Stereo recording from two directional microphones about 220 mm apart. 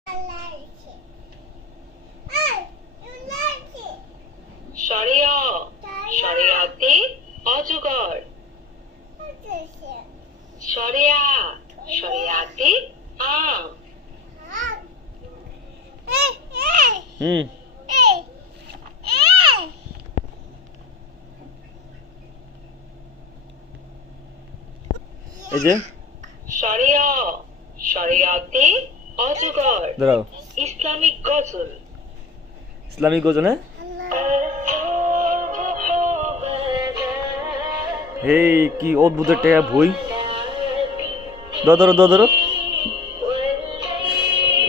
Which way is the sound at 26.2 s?
35° right (ahead or behind).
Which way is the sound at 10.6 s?
35° right (ahead or behind).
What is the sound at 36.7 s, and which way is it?
Music, 20° right (ahead or behind).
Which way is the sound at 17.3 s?
75° right (ahead or behind).